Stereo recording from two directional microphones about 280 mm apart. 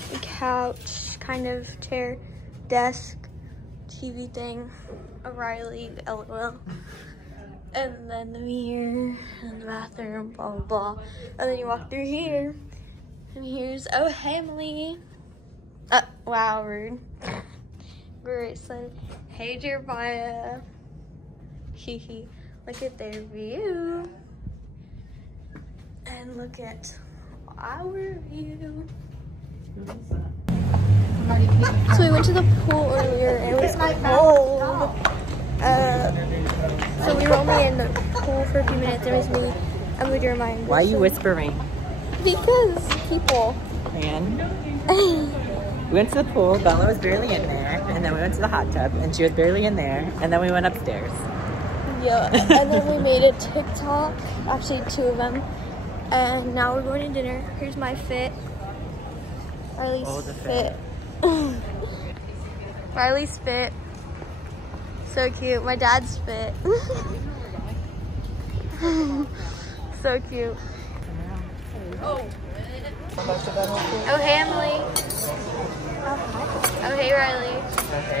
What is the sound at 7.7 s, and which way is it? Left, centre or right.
Female singing, centre.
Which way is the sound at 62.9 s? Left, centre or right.
Centre.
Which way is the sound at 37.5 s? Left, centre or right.
Centre.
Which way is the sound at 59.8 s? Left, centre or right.
Left.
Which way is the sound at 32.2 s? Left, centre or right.
Centre.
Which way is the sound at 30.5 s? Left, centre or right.
Centre.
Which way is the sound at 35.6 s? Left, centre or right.
Centre.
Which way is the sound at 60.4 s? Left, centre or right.
Left.